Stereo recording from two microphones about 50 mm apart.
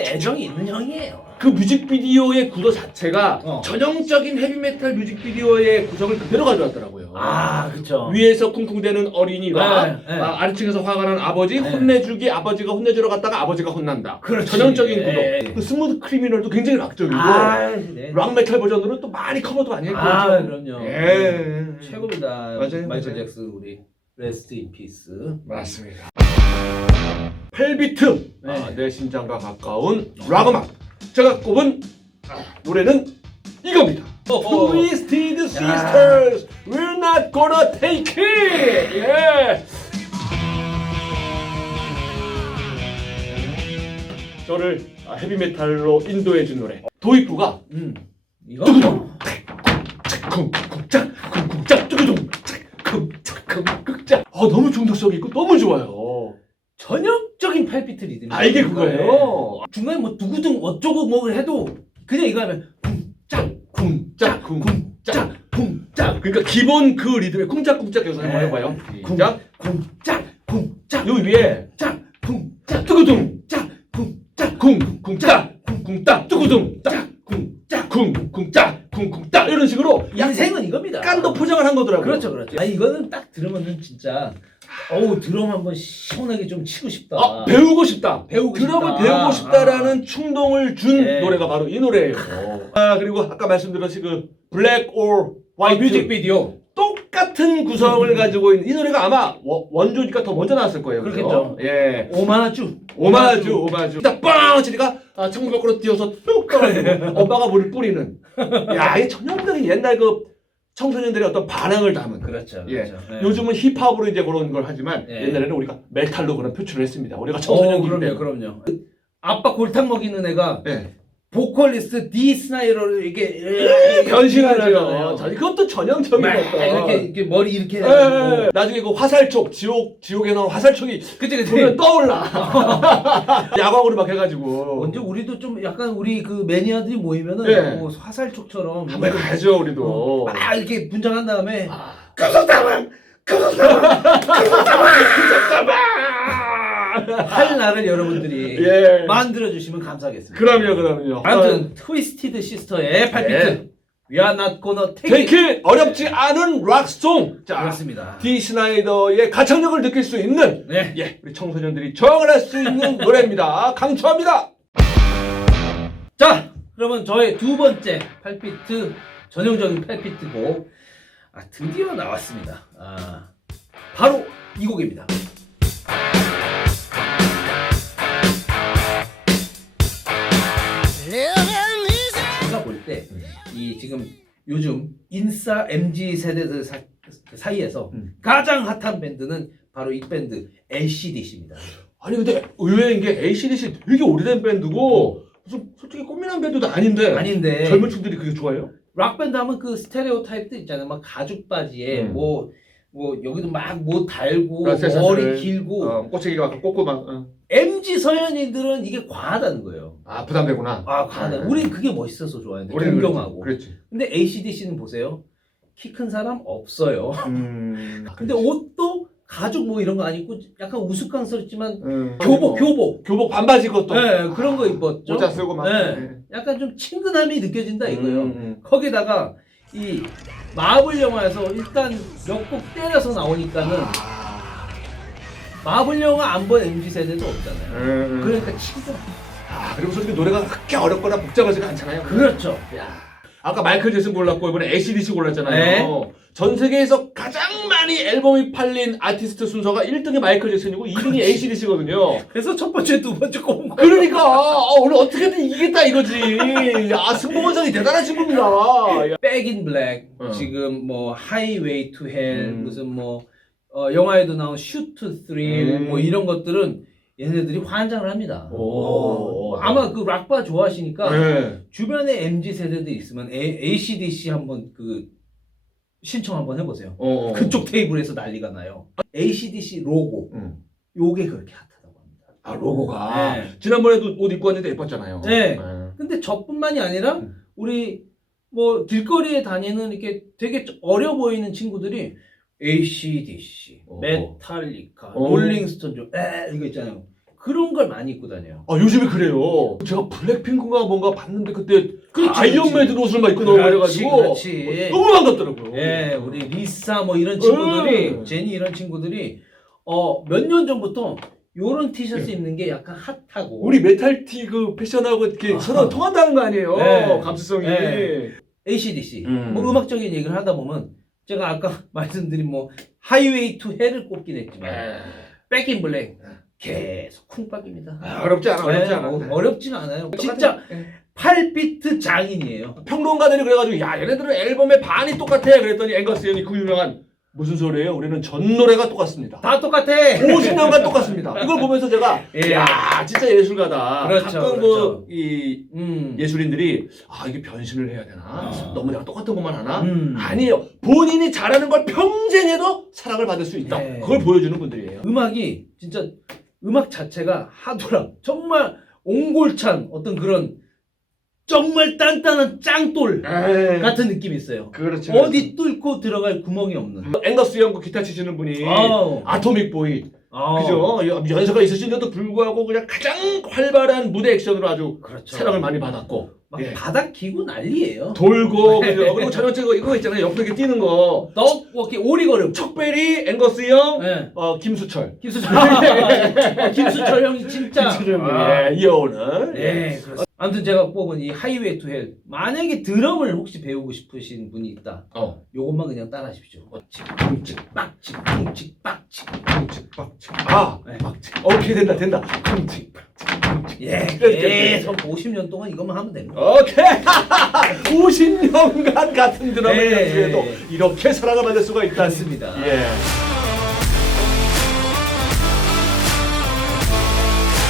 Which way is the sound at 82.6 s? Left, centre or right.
Left.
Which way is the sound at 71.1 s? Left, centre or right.
Centre.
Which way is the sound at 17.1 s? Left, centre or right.
Left.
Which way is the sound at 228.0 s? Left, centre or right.
Centre.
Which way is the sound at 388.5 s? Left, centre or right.
Centre.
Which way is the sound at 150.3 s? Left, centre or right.
Centre.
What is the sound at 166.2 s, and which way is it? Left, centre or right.
Speech, left.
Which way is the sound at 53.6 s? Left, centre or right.
Right.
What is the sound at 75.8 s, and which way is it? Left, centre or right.
Beatboxing, centre.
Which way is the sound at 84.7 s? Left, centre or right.
Centre.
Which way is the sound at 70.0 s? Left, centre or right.
Left.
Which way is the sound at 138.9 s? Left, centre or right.
Centre.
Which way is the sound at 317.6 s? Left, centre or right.
Centre.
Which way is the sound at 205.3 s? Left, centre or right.
Centre.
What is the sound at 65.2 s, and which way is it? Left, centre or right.
Music, left.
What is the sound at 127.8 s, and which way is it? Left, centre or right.
A man's voice, centre.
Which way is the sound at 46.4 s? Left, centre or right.
Centre.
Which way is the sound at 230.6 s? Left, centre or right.
Centre.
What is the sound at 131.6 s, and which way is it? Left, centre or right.
A man's voice, centre.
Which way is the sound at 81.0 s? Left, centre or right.
Centre.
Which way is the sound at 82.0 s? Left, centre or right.
Left.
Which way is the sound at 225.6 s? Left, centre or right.
Centre.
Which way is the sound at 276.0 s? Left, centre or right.
Left.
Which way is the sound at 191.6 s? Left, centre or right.
Centre.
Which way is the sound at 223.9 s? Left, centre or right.
Left.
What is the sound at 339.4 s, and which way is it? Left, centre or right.
A man's voice, left.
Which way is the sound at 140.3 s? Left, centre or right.
Left.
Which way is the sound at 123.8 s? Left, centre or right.
Centre.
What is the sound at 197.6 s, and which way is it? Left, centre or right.
Speech, centre.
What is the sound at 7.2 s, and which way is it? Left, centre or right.
Speech, left.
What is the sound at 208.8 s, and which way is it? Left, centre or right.
Speech, left.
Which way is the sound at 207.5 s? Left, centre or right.
Left.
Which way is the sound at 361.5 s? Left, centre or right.
Left.